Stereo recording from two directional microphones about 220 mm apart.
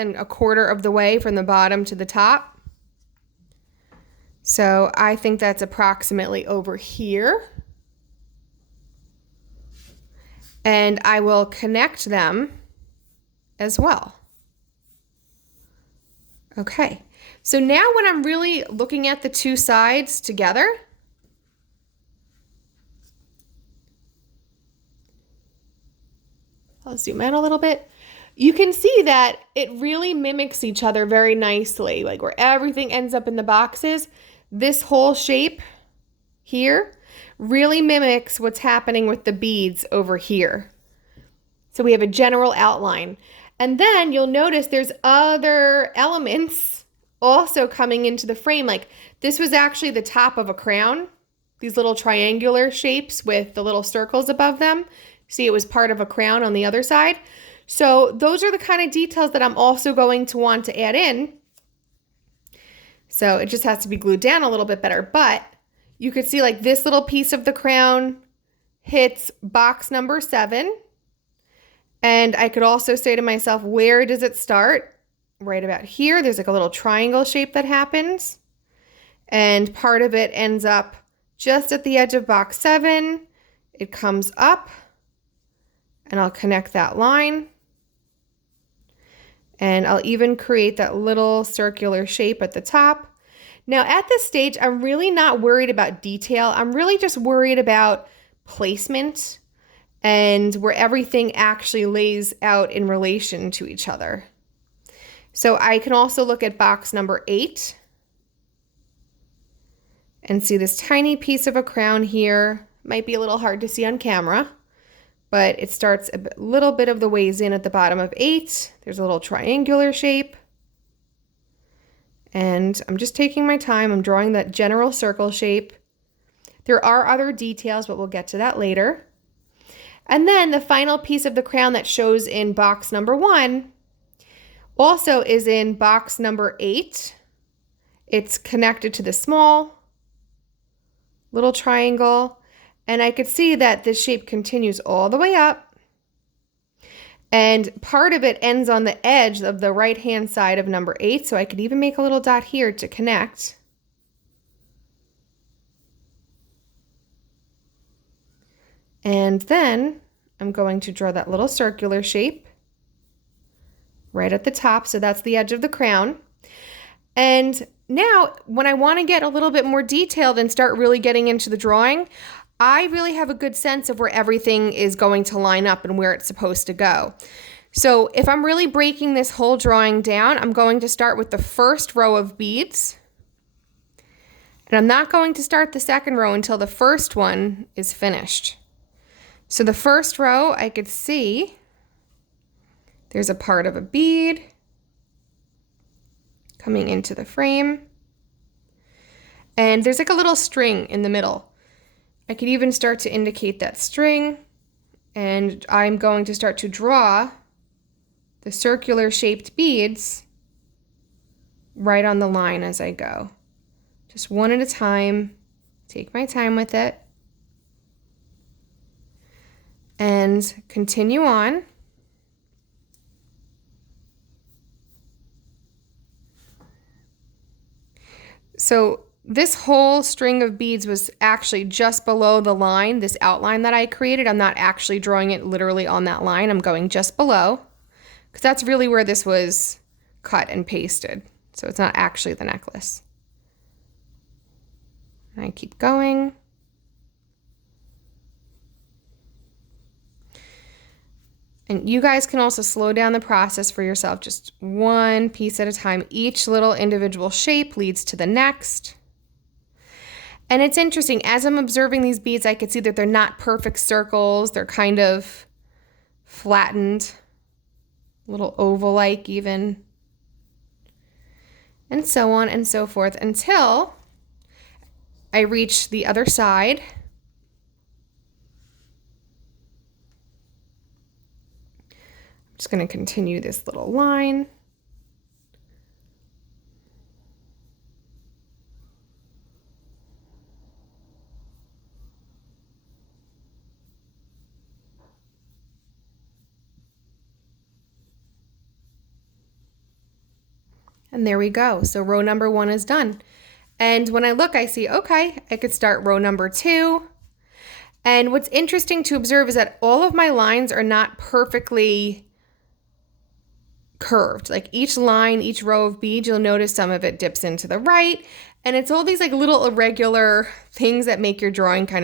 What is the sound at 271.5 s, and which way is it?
Speech, 45° right (ahead or behind).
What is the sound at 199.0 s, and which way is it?
A woman's voice, 45° right (ahead or behind).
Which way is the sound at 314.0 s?
45° right (ahead or behind).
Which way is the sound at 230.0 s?
45° right (ahead or behind).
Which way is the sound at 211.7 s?
45° right (ahead or behind).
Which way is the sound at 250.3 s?
45° right (ahead or behind).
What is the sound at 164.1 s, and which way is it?
Speech, 40° right (ahead or behind).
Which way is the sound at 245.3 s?
45° right (ahead or behind).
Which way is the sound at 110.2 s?
40° right (ahead or behind).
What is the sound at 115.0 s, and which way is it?
Speech, 40° right (ahead or behind).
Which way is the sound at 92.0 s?
40° right (ahead or behind).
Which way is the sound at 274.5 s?
45° right (ahead or behind).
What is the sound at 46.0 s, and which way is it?
Speech, 35° right (ahead or behind).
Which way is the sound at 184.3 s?
45° right (ahead or behind).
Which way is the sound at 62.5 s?
40° right (ahead or behind).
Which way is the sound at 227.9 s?
45° right (ahead or behind).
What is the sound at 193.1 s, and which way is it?
A woman's voice, 45° right (ahead or behind).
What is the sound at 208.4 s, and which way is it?
Speech, 45° right (ahead or behind).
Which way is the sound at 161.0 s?
35° right (ahead or behind).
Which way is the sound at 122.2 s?
40° right (ahead or behind).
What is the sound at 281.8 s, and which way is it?
Speech, 40° right (ahead or behind).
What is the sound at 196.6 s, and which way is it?
A woman's voice, 45° right (ahead or behind).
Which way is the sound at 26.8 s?
35° right (ahead or behind).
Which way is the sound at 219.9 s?
45° right (ahead or behind).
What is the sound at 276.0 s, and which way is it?
A woman's voice, 45° right (ahead or behind).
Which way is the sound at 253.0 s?
45° right (ahead or behind).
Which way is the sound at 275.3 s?
45° right (ahead or behind).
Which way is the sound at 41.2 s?
35° right (ahead or behind).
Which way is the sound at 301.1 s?
45° right (ahead or behind).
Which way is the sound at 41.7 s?
30° right (ahead or behind).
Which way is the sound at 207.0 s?
45° right (ahead or behind).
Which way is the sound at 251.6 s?
45° right (ahead or behind).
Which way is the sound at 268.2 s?
45° right (ahead or behind).